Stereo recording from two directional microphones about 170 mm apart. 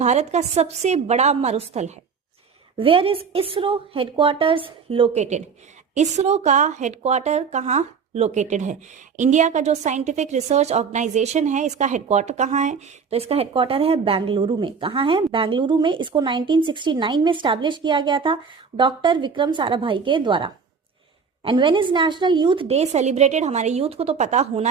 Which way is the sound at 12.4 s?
45° right (ahead or behind).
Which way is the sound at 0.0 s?
40° right (ahead or behind).